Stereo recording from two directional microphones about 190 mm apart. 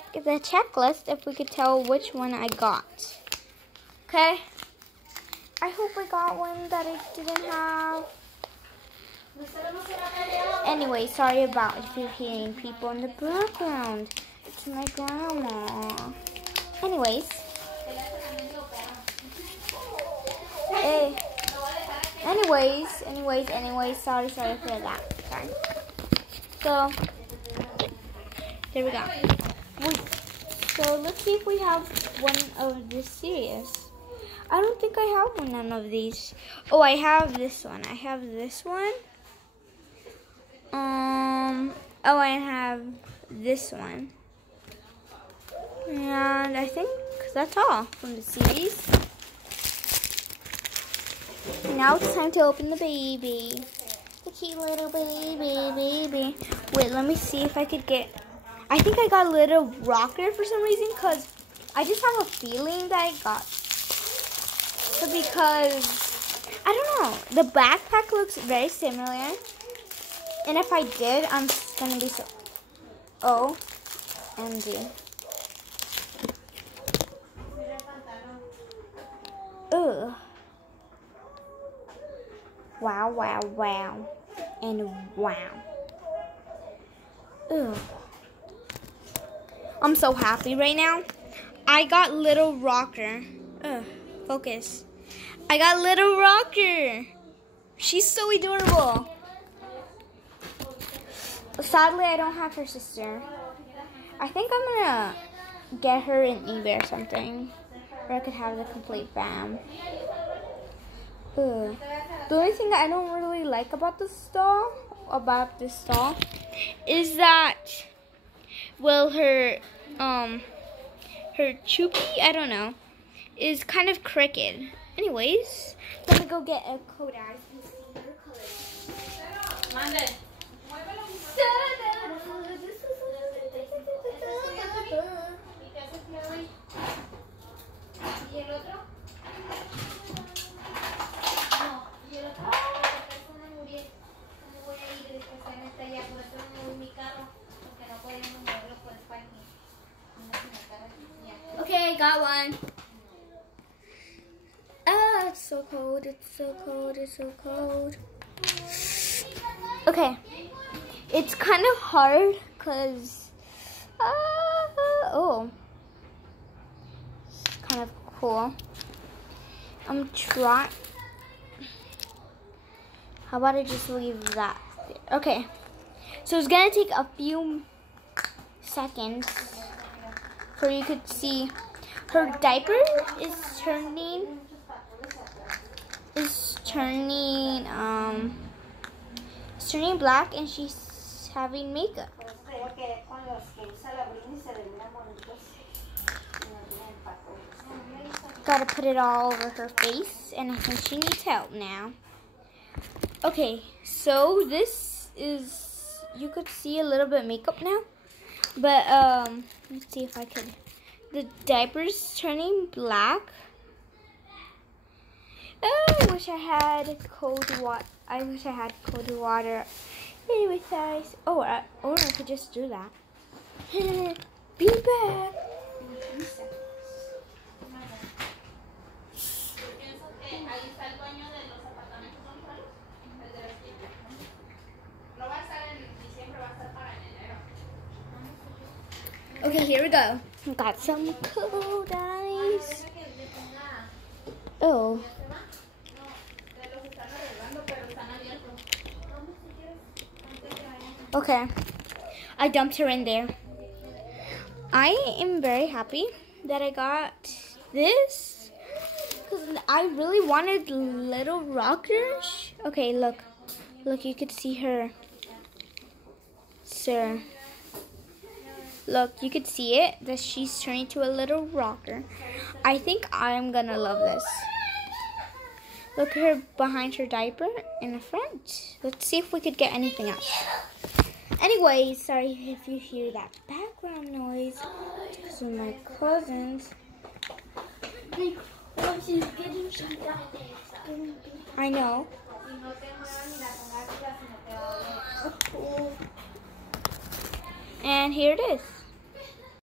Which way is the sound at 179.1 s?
20° left (ahead or behind).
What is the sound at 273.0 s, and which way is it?
A woman's voice, 5° left (ahead or behind).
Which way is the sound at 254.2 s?
15° right (ahead or behind).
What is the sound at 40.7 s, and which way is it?
A woman's voice, centre (ahead or behind).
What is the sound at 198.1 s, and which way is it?
Speech, 5° right (ahead or behind).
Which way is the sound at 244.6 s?
35° left (ahead or behind).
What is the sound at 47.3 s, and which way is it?
Speech, 5° left (ahead or behind).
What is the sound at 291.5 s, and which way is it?
Speech, 45° left (ahead or behind).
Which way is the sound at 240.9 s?
30° right (ahead or behind).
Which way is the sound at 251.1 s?
15° left (ahead or behind).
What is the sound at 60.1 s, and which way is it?
Speech, centre (ahead or behind).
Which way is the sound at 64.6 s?
20° left (ahead or behind).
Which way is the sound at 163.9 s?
10° left (ahead or behind).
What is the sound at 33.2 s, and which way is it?
Speech, 30° right (ahead or behind).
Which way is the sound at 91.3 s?
5° left (ahead or behind).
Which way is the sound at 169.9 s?
10° left (ahead or behind).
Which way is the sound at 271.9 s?
15° right (ahead or behind).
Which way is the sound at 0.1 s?
Centre (ahead or behind).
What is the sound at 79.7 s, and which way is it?
Music, 10° left (ahead or behind).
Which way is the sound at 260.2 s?
5° left (ahead or behind).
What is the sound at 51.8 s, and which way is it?
A child's voice, 15° left (ahead or behind).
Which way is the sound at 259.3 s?
25° left (ahead or behind).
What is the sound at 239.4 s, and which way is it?
A woman's voice, 55° left (ahead or behind).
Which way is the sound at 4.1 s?
5° left (ahead or behind).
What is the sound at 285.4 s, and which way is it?
A woman's voice, 40° left (ahead or behind).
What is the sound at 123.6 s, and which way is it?
Speech, 15° left (ahead or behind).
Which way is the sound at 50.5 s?
55° right (ahead or behind).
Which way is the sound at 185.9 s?
10° right (ahead or behind).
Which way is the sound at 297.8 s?
5° right (ahead or behind).